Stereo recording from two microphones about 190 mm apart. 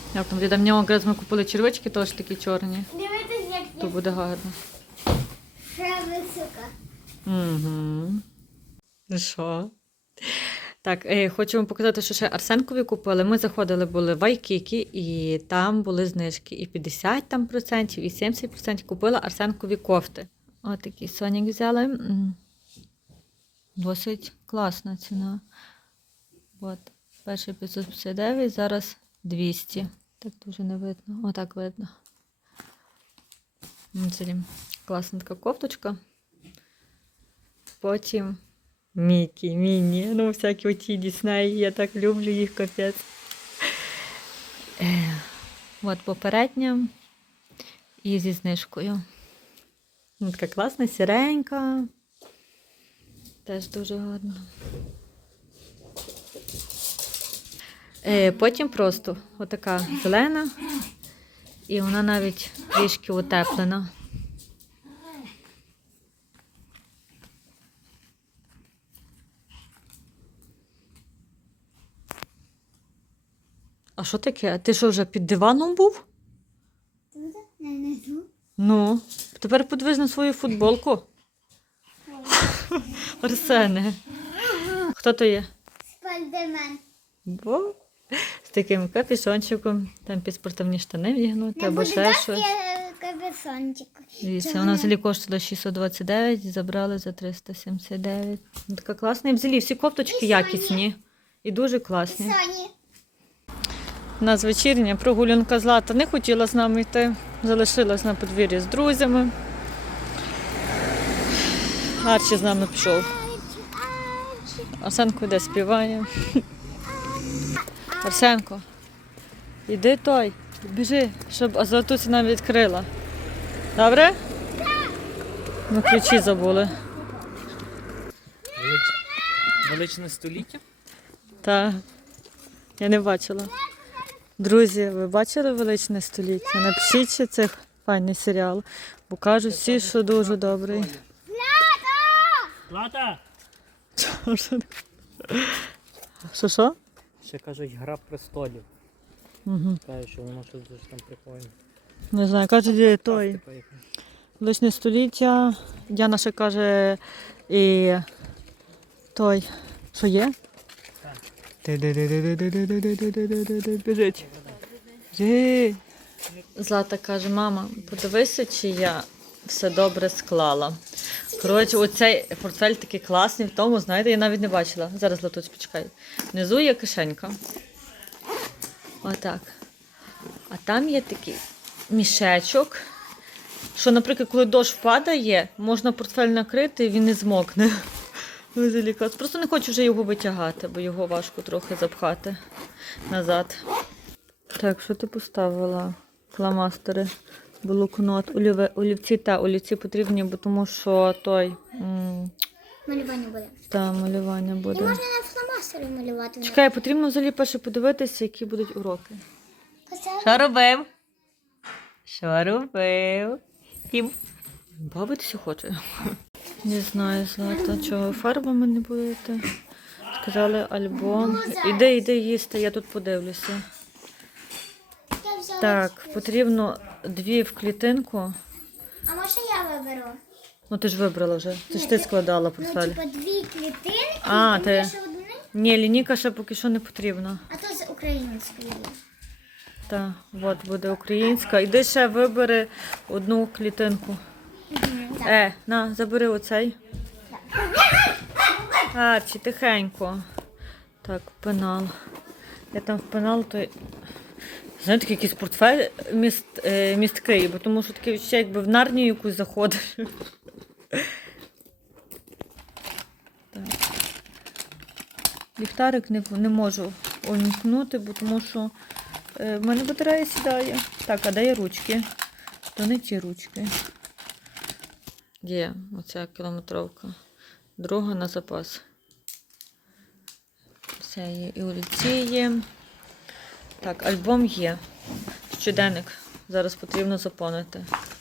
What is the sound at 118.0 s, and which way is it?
Speech, centre (ahead or behind).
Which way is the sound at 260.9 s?
10° right (ahead or behind).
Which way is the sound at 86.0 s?
15° right (ahead or behind).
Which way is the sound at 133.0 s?
5° right (ahead or behind).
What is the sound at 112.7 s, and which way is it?
Speech, 5° right (ahead or behind).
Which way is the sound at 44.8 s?
5° right (ahead or behind).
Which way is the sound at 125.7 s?
10° right (ahead or behind).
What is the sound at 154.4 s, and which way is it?
Speech, 30° right (ahead or behind).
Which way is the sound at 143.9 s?
15° right (ahead or behind).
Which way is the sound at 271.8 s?
15° right (ahead or behind).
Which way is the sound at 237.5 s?
65° right (ahead or behind).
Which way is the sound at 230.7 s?
10° right (ahead or behind).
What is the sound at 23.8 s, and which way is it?
Speech, centre (ahead or behind).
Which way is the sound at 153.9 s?
35° right (ahead or behind).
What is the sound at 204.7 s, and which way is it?
Speech, 55° right (ahead or behind).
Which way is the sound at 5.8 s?
5° right (ahead or behind).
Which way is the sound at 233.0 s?
65° right (ahead or behind).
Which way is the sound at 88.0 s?
15° right (ahead or behind).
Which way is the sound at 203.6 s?
20° right (ahead or behind).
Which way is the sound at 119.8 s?
10° left (ahead or behind).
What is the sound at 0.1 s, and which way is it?
Speech, 5° right (ahead or behind).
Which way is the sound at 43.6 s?
10° right (ahead or behind).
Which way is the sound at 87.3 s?
15° right (ahead or behind).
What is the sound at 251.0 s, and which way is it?
Speech, 5° right (ahead or behind).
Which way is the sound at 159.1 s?
20° right (ahead or behind).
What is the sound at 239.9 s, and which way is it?
Speech, 5° right (ahead or behind).